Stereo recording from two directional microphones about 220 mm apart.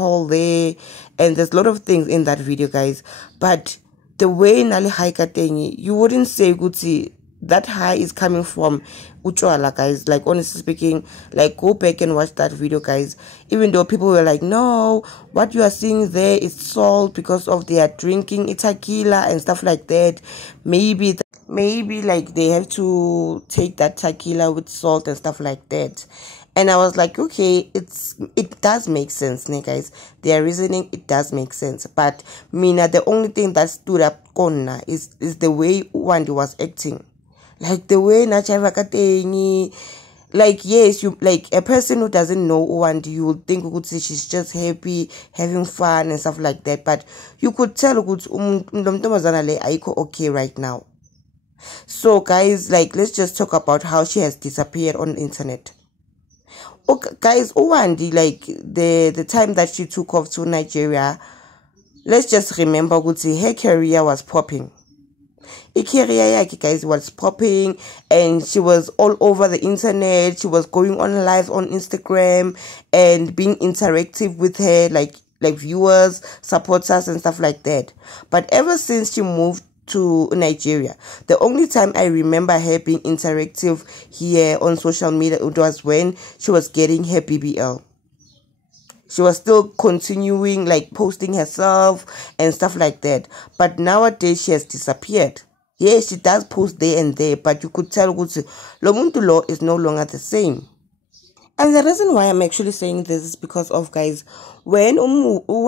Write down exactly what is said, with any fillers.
hole there, and there's a lot of things in that video, guys. But the way nali high katengi, you wouldn't say Gucci that high is coming from Uchwala, guys. Like, honestly speaking, like, go back and watch that video, guys. Even though people were like, no, what you are seeing there is salt because of they are drinking tequila and stuff like that. Maybe th maybe like they have to take that tequila with salt and stuff like that. And I was like, okay, it's it does make sense, ne, guys. Their reasoning, it does make sense. But Mina, the only thing that stood up kona is is the way Wandi was acting. Like the way Nachaiva Katengi, like, yes, you like a person who doesn't know Wandi, you would think Ukuthi she's just happy, having fun and stuff like that. But you could tell Ukuthi um Aiko okay right now. So guys, like, let's just talk about how she has disappeared on the internet. Okay, guys, Wandi, like the the time that she took off to Nigeria, let's just remember Ukuthi her career was popping. Her career, guys, was popping, and she was all over the internet. She was going on live on Instagram and being interactive with her, like like viewers, supporters, and stuff like that. But ever since she moved to Nigeria, the only time I remember her being interactive here on social media, it was when she was getting her B B L. She was still continuing, like, posting herself and stuff like that. But nowadays, she has disappeared. Yeah, she does post there and there, but you could tell Ukuthi lo muntu lo is no longer the same. And the reason why I'm actually saying this is because of, guys, when umu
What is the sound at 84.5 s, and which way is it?
Speech, 20° left (ahead or behind).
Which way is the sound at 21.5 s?
10° left (ahead or behind).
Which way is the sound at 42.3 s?
20° left (ahead or behind).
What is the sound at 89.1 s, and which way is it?
Speech, 20° left (ahead or behind).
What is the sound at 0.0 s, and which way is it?
Speech, 30° left (ahead or behind).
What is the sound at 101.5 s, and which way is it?
Speech, 15° left (ahead or behind).